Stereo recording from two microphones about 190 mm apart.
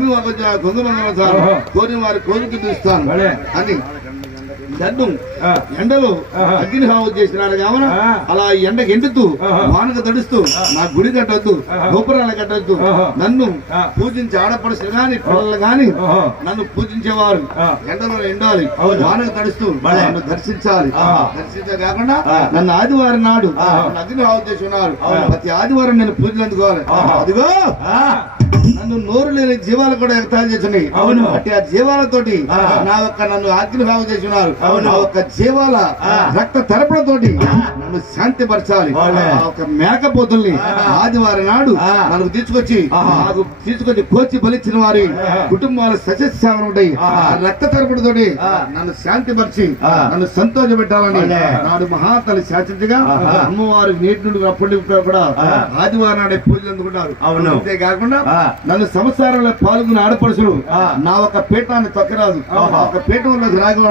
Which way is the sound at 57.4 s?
45° right (ahead or behind).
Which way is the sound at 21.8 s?
40° right (ahead or behind).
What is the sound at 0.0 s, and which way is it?
A man's voice, 45° right (ahead or behind).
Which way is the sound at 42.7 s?
40° right (ahead or behind).